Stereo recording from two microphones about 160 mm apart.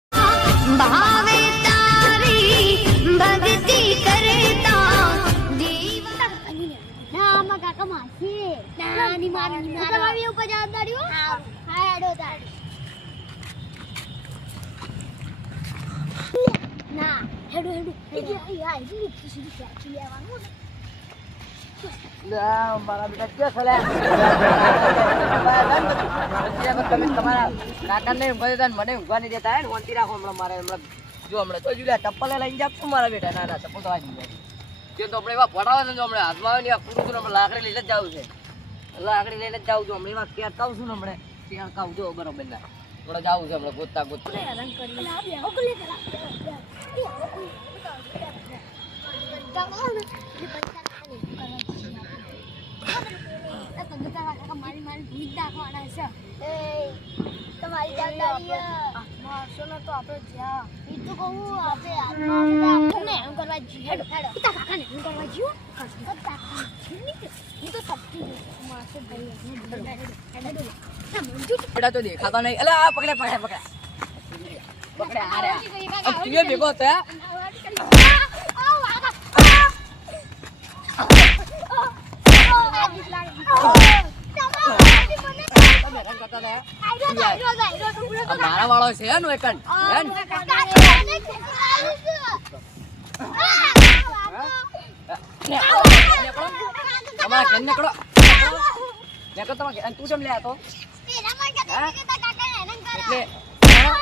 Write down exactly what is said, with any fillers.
મારા બેટા ક્યાં સલાહ તમે તમારા કાકાને ઊંઘવા મને ઊંઘવા નહીં દેતા હે ને શાંતિ રાખો હમણાં મારે હમણાં જો હમણાં તો જુલા ચપ્પલ લઈને જાપશું મારા બેટા ના ના ચપ્પલ તો આવી જાય તો આપણે એવા પડાવવા છે હમણાં હાથમાં આવે ને પૂરું છું આપણે લાકડી લઈને જ જવું છે લાકડી લઈને જ જાઉં છું હમણાં એવા કેરકાવું છું ને હમણાં કેરકાવું જો બરોબર ના થોડા જવું છે હમણાં ગોતતા ગોતતા મારી મારી ભૂત નાખવાના છે તમારી જવાબદારી સોનો તો આપણે જ્યાં એ તો કહું આપણે આપણે એમ કરવા જઈએ કાકાને એમ કરવા જઈએ હું તો સપટી માસે ભાઈ તો દેખાતા નહીં અલે આ પકડે પકડે પકડે પકડે આ રે अब तुझे देखो तो મારા વાળો છે ને એકન તમારા ઘર નીકળો નીકળો તમારા તું કેમ લે તો એટલે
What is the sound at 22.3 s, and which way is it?
Speech, 10° left (ahead or behind).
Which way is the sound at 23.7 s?
Centre (ahead or behind).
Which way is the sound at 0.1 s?
Centre (ahead or behind).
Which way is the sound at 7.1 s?
40° left (ahead or behind).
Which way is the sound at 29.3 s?
10° left (ahead or behind).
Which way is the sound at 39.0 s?
5° left (ahead or behind).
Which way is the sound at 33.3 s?
20° left (ahead or behind).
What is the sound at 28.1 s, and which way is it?
Speech, 30° left (ahead or behind).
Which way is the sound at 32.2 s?
10° left (ahead or behind).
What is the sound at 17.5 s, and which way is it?
Speech, 30° left (ahead or behind).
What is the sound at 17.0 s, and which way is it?
Speech, 45° left (ahead or behind).